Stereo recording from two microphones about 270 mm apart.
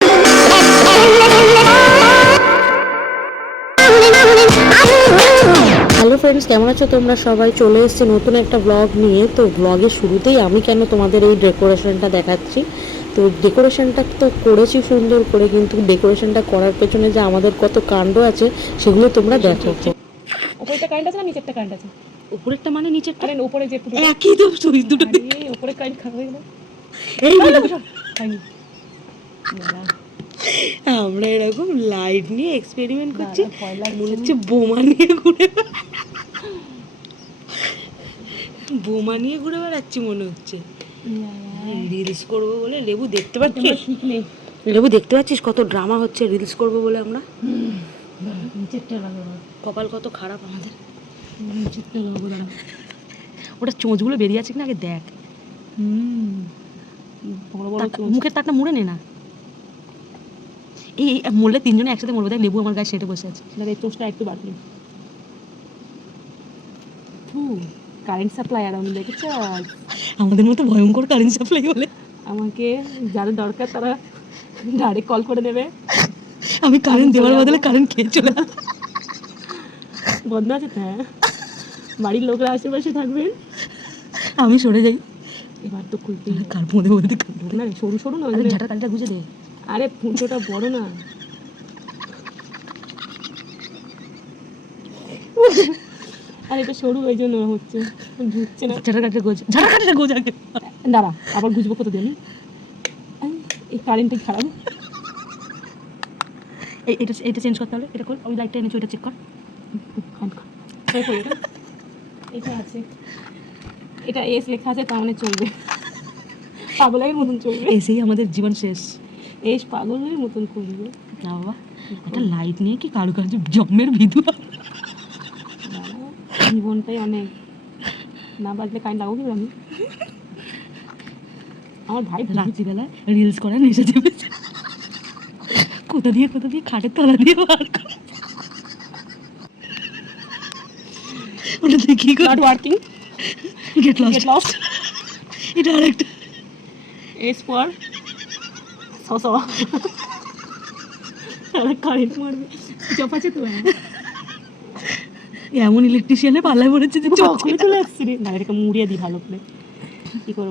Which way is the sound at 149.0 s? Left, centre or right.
Centre.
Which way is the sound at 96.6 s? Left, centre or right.
Centre.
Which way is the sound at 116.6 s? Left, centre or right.
Right.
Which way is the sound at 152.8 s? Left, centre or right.
Centre.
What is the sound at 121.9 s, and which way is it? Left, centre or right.
A woman's voice, centre.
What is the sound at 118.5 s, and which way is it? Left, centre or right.
Speech, right.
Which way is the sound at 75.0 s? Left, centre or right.
Centre.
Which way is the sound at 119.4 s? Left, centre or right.
Right.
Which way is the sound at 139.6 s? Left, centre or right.
Centre.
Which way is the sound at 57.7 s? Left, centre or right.
Centre.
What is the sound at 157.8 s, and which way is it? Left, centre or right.
Speech, right.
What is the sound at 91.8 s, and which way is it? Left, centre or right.
Frog, centre.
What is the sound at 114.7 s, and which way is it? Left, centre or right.
A woman's voice, centre.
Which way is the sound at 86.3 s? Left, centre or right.
Centre.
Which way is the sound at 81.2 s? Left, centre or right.
Centre.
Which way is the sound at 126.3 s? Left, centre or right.
Right.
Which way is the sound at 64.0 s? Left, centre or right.
Right.